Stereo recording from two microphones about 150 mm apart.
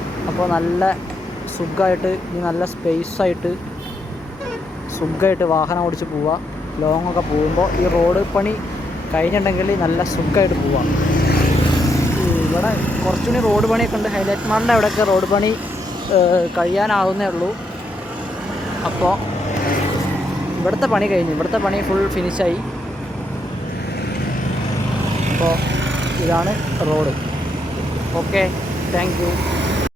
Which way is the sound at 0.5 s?
10° left (ahead or behind).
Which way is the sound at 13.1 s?
5° left (ahead or behind).